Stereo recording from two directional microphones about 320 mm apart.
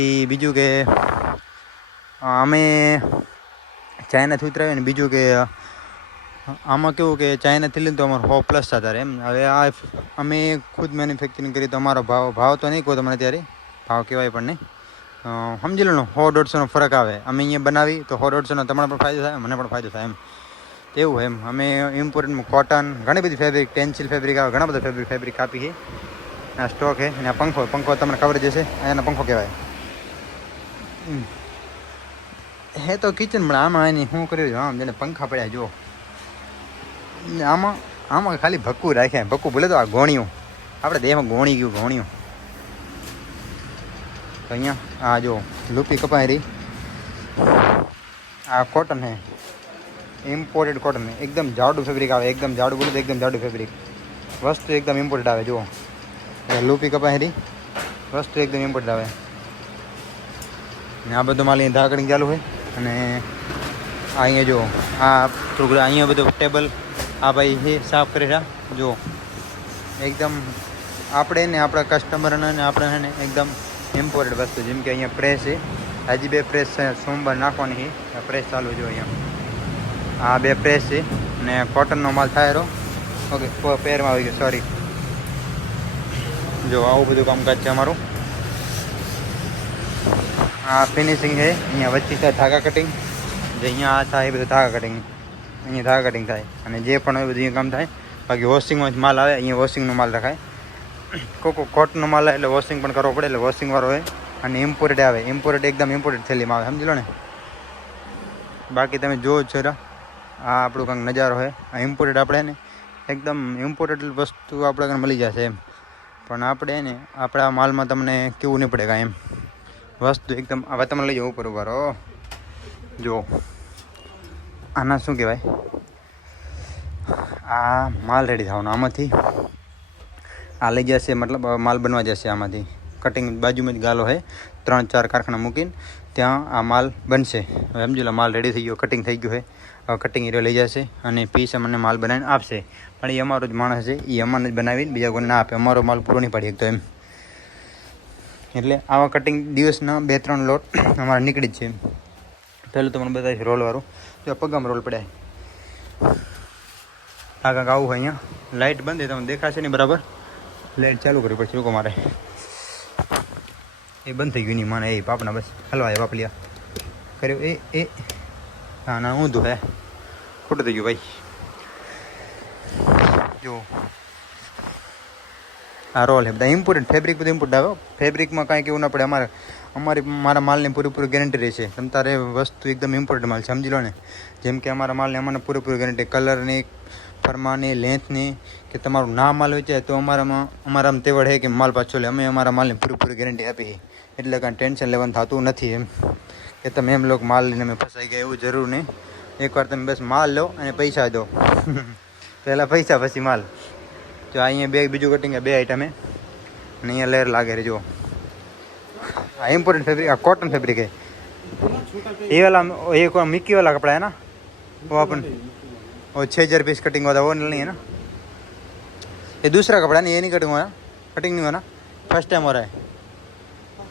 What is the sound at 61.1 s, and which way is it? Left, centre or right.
Speech, centre.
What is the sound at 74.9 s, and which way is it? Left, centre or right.
Speech, centre.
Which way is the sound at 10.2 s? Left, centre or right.
Centre.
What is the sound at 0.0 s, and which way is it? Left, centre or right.
Speech, centre.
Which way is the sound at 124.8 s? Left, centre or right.
Centre.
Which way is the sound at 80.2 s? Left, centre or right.
Centre.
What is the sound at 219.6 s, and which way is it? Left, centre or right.
Speech, centre.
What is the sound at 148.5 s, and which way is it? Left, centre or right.
Speech, centre.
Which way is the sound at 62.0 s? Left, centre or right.
Centre.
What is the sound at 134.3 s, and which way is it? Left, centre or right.
Speech, centre.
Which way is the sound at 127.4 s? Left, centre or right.
Centre.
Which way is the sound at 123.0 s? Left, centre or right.
Centre.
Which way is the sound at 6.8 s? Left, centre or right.
Centre.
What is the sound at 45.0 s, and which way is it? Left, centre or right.
Speech, centre.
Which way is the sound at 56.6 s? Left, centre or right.
Centre.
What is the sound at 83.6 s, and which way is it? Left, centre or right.
Speech, centre.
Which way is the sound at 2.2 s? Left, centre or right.
Centre.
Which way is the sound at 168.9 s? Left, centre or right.
Centre.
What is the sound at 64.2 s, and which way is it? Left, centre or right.
Speech, centre.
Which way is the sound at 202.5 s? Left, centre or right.
Centre.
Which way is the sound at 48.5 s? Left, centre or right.
Centre.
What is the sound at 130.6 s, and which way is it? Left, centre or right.
A man's voice, centre.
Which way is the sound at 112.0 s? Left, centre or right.
Centre.